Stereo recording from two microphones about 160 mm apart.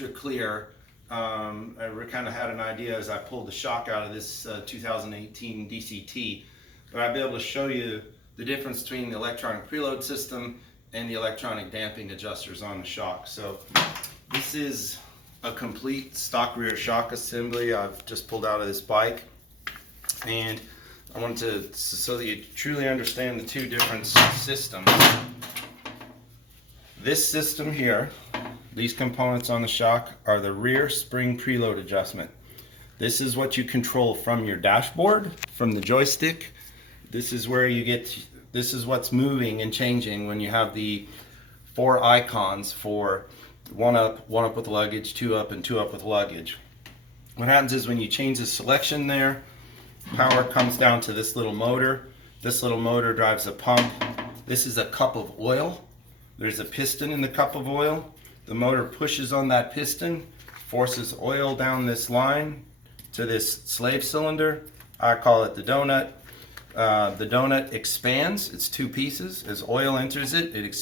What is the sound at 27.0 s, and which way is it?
Speech, 20° left (ahead or behind).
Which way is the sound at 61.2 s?
35° left (ahead or behind).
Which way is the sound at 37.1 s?
50° left (ahead or behind).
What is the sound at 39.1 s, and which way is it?
Speech, 40° left (ahead or behind).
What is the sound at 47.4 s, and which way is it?
Speech, 40° left (ahead or behind).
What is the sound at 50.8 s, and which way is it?
Speech, 35° left (ahead or behind).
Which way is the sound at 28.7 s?
35° left (ahead or behind).